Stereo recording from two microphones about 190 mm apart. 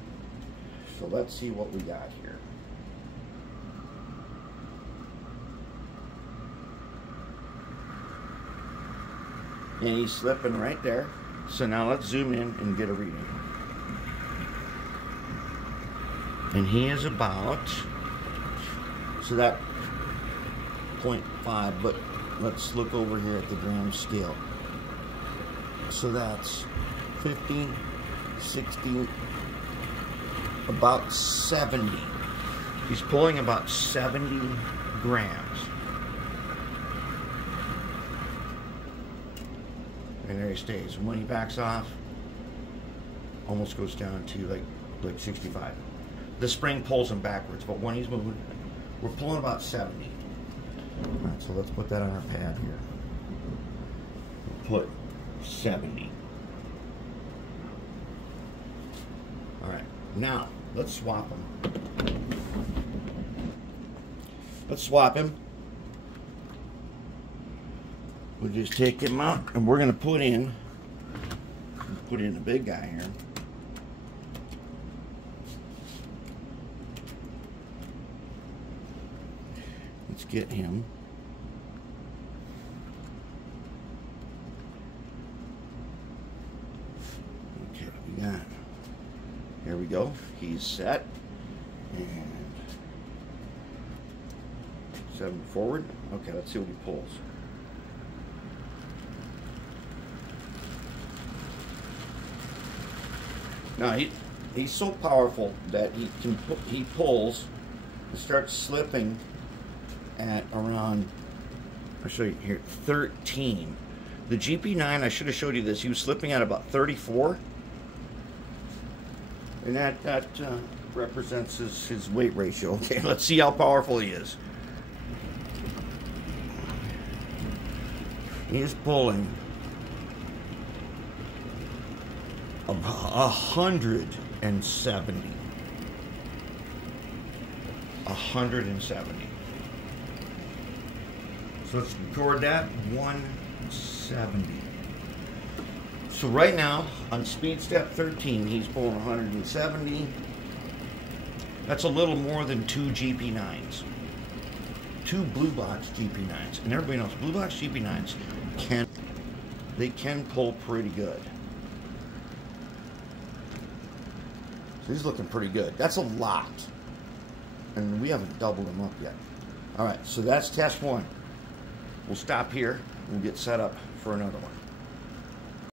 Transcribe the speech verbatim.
So let's see what we got here. And he's slipping right there. So now let's zoom in and get a reading. And he is about, so that zero point five, but let's look over here at the gram scale. So that's fifteen, sixteen, about seventy. He's pulling about seventy grams. And there he stays. When he backs off, almost goes down to like like sixty-five. The spring pulls him backwards, but when he's moving, we're pulling about seventy. All right, so let's put that on our pad here. We'll put seventy. All right, now let's swap him. Let's swap him. We'll just take him out, and we're going to put in, put in a big guy here. Let's get him. Okay, we got, here we go. He's set. And seven forward. Okay, let's see what he pulls. Now he he's so powerful that he can he pulls and starts slipping at around, I'll show you here, thirteen. The G P nine, I should have showed you this. He was slipping at about thirty-four, and that that uh, represents his his weight ratio. Okay, let's see how powerful he is. He is pulling a hundred and seventy. A hundred and seventy. So let's record that. One seventy. So right now on speed step thirteen, he's pulling one hundred and seventy. That's a little more than two G P nines. Two Blue Box G P nines. And everybody knows Blue Box G P nines can they can pull pretty good. So he's looking pretty good. That's a lot. And we haven't doubled him up yet. Alright, so that's test one. We'll stop here and we'll get set up for another one.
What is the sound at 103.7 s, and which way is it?
Speech, 5° right (ahead or behind).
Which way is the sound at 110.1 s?
25° right (ahead or behind).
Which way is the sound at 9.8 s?
25° right (ahead or behind).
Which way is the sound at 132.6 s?
15° right (ahead or behind).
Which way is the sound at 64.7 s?
35° right (ahead or behind).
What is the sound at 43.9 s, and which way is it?
Speech, 5° right (ahead or behind).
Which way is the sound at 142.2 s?
60° left (ahead or behind).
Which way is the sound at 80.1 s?
45° right (ahead or behind).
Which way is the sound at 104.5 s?
20° right (ahead or behind).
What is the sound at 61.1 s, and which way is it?
Speech, 45° left (ahead or behind).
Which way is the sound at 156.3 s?
5° right (ahead or behind).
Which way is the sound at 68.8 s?
15° right (ahead or behind).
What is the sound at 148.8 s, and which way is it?
Speech, 15° right (ahead or behind).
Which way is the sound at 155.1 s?
10° right (ahead or behind).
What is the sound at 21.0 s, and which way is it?
Speech, 30° right (ahead or behind).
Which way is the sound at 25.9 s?
25° right (ahead or behind).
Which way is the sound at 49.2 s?
20° left (ahead or behind).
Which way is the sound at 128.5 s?
15° right (ahead or behind).